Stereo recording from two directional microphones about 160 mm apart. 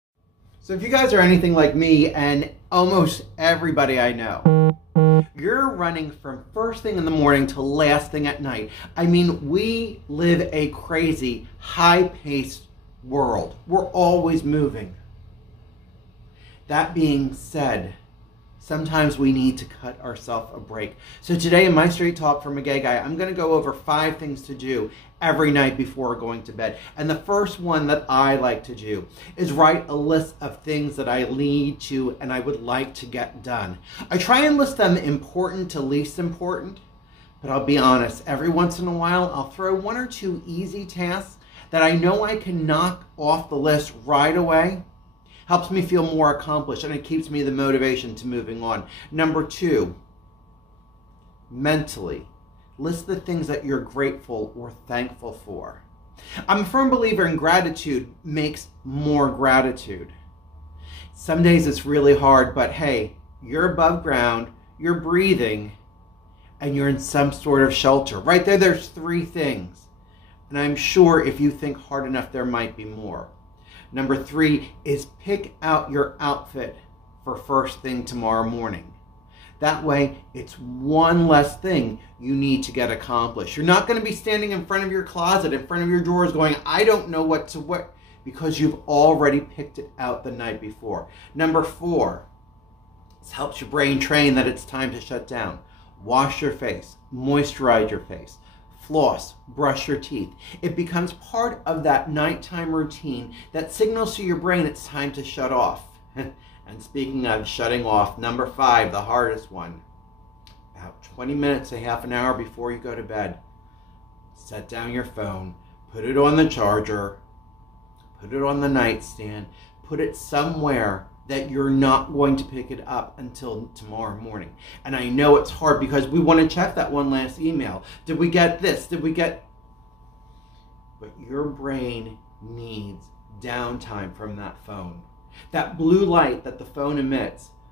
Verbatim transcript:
So if you guys are anything like me and almost everybody I know, you're running from first thing in the morning to last thing at night. I mean, we live a crazy, high-paced world. We're always moving. That being said, sometimes we need to cut ourselves a break. So today in my Straight Talk from a Gay Guy, I'm going to go over five things to do every night before going to bed. And the first one that I like to do is write a list of things that I need to and I would like to get done. I try and list them important to least important, but I'll be honest, every once in a while I'll throw one or two easy tasks that I know I can knock off the list right away. Helps me feel more accomplished and it keeps me the motivation to moving on. Number two, mentally, list the things that you're grateful or thankful for. I'm a firm believer in gratitude makes more gratitude. Some days it's really hard, but hey, you're above ground, you're breathing, and you're in some sort of shelter. Right there, there's three things. And I'm sure if you think hard enough, there might be more. Number three is pick out your outfit for first thing tomorrow morning. That way, it's one less thing you need to get accomplished. You're not going to be standing in front of your closet, in front of your drawers going, I don't know what to wear, because you've already picked it out the night before. Number four, this helps your brain train that it's time to shut down. Wash your face, moisturize your face. Floss, brush your teeth. It becomes part of that nighttime routine that signals to your brain it's time to shut off. And speaking of shutting off, number five, the hardest one. About twenty minutes, a half an hour before you go to bed, set down your phone, put it on the charger, put it on the nightstand, put it somewhere that you're not going to pick it up until tomorrow morning. And I know it's hard because we want to check that one last email. Did we get this? Did we get... But your brain needs downtime from that phone. That blue light that the phone emits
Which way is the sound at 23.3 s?
35° left (ahead or behind).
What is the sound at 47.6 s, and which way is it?
Speech, 20° left (ahead or behind).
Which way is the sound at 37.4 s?
20° left (ahead or behind).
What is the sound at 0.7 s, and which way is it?
Speech, 20° left (ahead or behind).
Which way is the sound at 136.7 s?
20° left (ahead or behind).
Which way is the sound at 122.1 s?
20° left (ahead or behind).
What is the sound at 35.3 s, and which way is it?
Speech, 35° left (ahead or behind).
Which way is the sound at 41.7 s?
20° left (ahead or behind).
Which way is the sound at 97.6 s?
35° left (ahead or behind).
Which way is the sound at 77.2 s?
35° left (ahead or behind).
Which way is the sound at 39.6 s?
30° left (ahead or behind).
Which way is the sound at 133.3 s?
20° left (ahead or behind).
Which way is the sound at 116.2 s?
20° left (ahead or behind).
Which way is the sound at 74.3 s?
40° left (ahead or behind).